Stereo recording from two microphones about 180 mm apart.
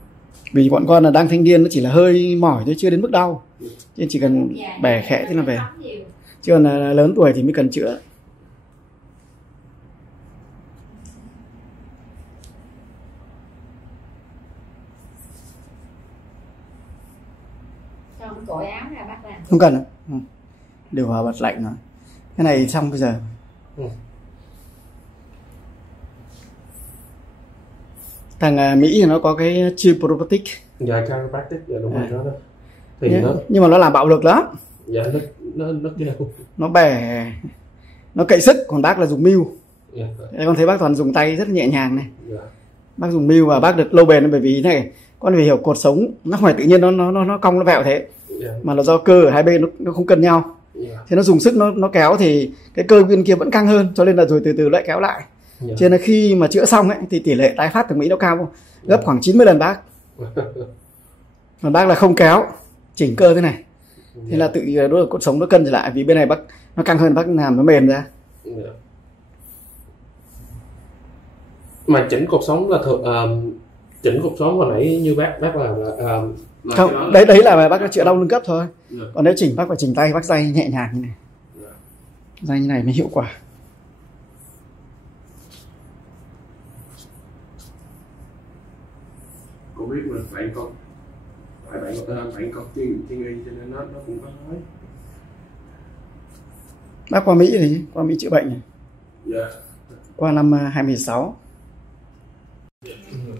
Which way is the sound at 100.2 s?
15° left (ahead or behind).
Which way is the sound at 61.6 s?
10° left (ahead or behind).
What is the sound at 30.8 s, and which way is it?
Speech, 30° left (ahead or behind).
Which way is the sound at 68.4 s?
25° left (ahead or behind).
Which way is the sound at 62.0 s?
10° left (ahead or behind).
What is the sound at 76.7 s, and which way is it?
Speech, 10° left (ahead or behind).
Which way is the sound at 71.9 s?
30° left (ahead or behind).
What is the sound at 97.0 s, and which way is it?
Speech, 15° left (ahead or behind).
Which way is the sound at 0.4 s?
5° left (ahead or behind).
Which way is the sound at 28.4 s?
5° left (ahead or behind).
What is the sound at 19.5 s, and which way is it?
Speech, 15° left (ahead or behind).